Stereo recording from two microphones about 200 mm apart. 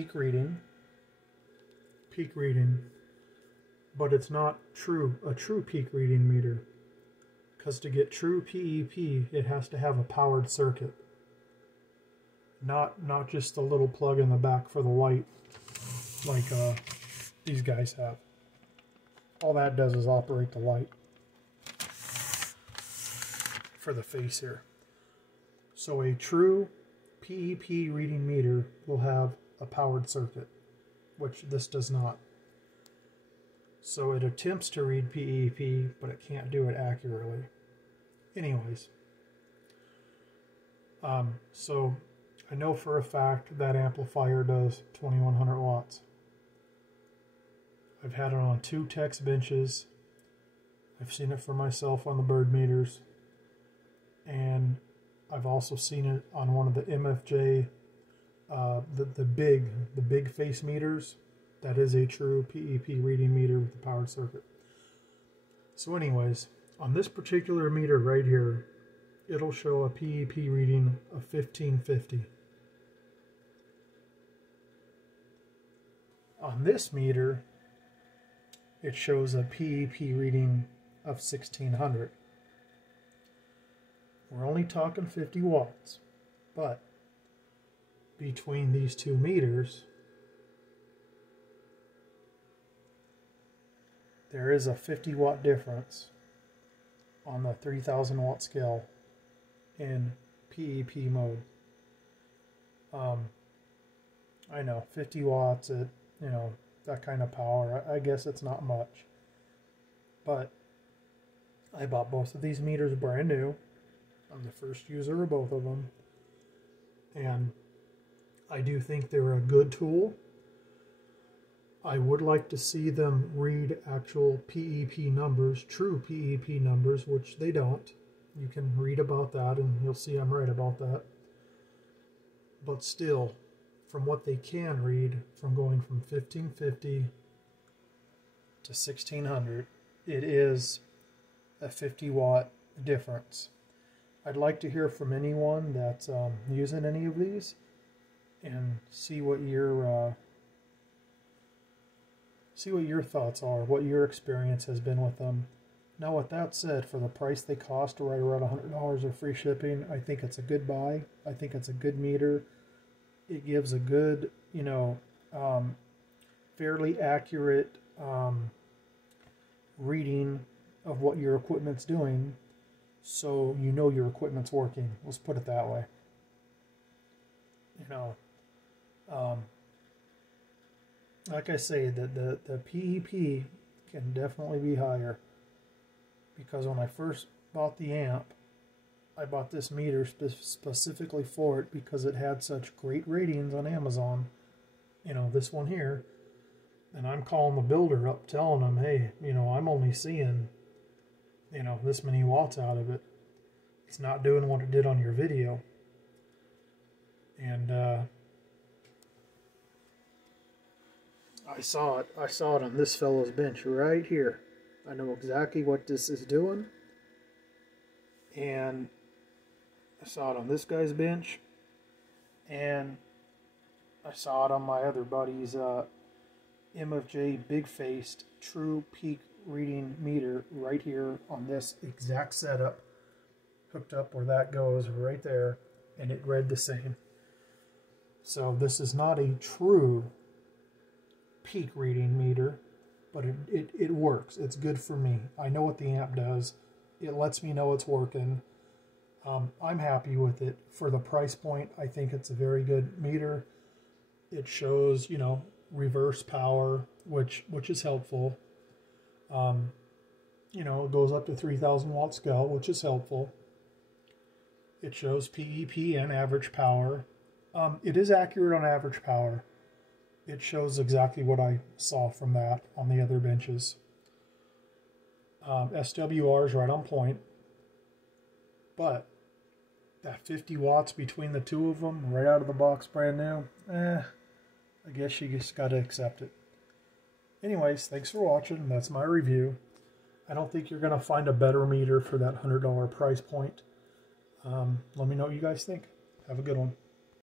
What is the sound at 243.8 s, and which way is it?
Speech, 50° right (ahead or behind).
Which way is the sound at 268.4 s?
65° right (ahead or behind).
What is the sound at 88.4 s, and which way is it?
Speech, 30° right (ahead or behind).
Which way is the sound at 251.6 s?
55° right (ahead or behind).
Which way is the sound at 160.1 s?
10° right (ahead or behind).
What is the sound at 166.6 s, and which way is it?
Speech, 10° right (ahead or behind).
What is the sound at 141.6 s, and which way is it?
Speech, centre (ahead or behind).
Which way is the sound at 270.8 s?
20° right (ahead or behind).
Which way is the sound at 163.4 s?
10° right (ahead or behind).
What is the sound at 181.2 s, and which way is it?
Speech, 10° right (ahead or behind).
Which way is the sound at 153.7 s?
10° right (ahead or behind).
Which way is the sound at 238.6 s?
45° right (ahead or behind).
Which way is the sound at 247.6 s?
50° right (ahead or behind).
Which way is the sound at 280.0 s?
25° right (ahead or behind).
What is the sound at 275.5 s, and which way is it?
Speech, 25° right (ahead or behind).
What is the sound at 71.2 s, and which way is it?
Speech, 35° right (ahead or behind).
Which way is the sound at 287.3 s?
5° right (ahead or behind).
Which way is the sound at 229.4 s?
10° right (ahead or behind).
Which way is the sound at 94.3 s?
10° right (ahead or behind).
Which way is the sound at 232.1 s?
10° right (ahead or behind).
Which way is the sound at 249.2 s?
55° right (ahead or behind).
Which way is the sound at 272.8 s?
20° right (ahead or behind).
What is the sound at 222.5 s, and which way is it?
Speech, centre (ahead or behind).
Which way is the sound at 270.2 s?
65° right (ahead or behind).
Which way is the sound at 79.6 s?
5° right (ahead or behind).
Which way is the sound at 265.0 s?
90° right.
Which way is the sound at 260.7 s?
65° right (ahead or behind).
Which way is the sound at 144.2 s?
15° right (ahead or behind).